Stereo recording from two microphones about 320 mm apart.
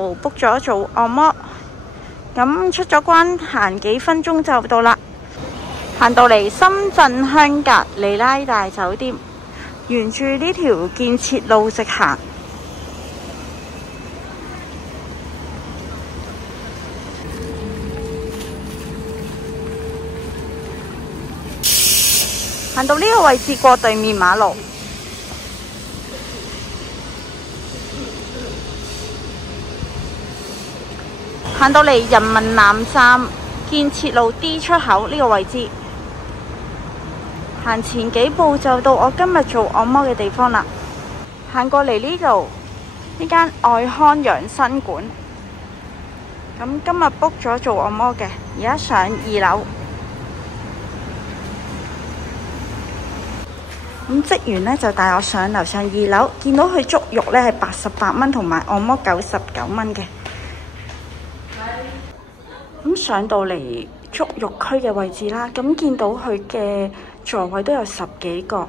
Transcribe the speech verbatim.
book 咗做按摩，咁出咗關行幾分鐘就到啦。行到嚟深圳香格里拉大酒店，沿住呢條建設路直行。行到呢個位置過對面馬路。行到嚟人民南站建設路 D 出口呢個位置，行前幾步就到我今日做按摩嘅地方啦。行過嚟呢度呢間愛康養生館，咁今日 book 咗做按摩嘅，而家上二樓。咁職員呢就帶我上樓上二樓，見到佢足浴呢係八十八蚊，同埋按摩九十九蚊嘅。咁上到嚟足浴區嘅位置啦，咁見到佢嘅座位都有十幾個。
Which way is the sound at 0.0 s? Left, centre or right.
Centre.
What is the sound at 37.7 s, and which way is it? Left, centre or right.
Speech, centre.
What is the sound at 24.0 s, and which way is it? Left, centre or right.
Speech, centre.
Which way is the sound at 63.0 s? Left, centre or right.
Centre.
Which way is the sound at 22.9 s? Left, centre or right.
Centre.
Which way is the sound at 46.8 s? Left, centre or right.
Centre.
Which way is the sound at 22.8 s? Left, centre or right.
Centre.